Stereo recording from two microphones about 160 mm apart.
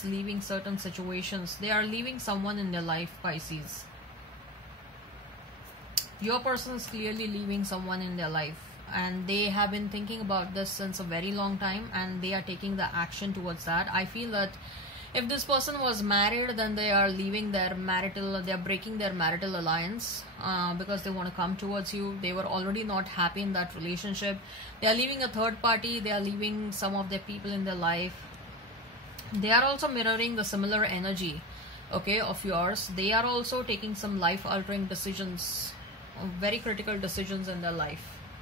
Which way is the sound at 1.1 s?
35° right (ahead or behind).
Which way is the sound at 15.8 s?
35° right (ahead or behind).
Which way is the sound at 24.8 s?
35° right (ahead or behind).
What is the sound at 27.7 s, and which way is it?
Speech, 35° right (ahead or behind).